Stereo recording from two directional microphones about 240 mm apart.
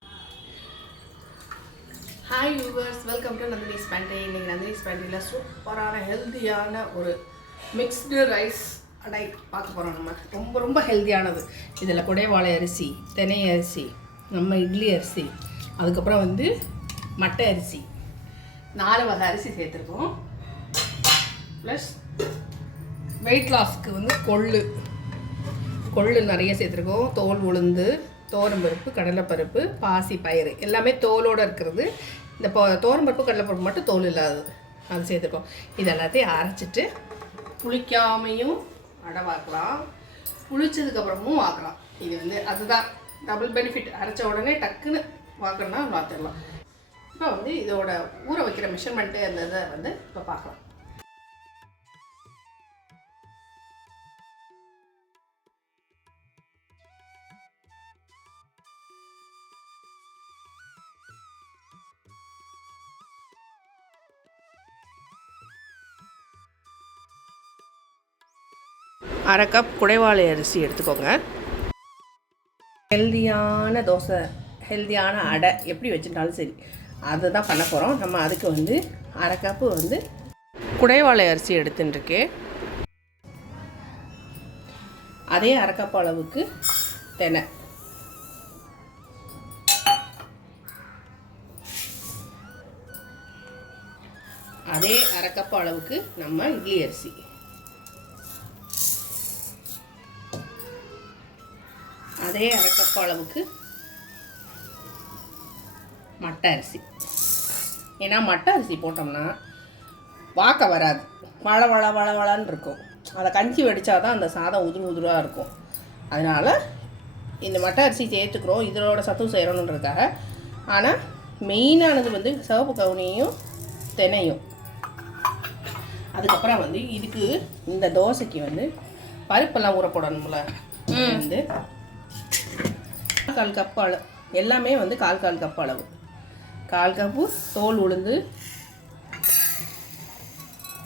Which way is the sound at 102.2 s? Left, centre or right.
Left.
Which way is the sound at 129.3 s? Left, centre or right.
Centre.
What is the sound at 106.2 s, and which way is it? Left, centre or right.
Speech, left.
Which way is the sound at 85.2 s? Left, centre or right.
Left.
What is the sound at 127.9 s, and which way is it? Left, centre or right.
Speech, left.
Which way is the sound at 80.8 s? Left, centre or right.
Centre.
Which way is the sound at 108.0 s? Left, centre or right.
Left.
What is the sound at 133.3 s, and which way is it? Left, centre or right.
A woman's voice, centre.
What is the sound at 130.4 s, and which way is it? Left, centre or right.
Music, centre.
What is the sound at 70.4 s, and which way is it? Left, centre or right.
Speech, centre.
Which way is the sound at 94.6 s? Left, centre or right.
Left.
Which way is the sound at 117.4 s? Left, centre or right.
Centre.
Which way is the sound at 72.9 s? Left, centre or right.
Centre.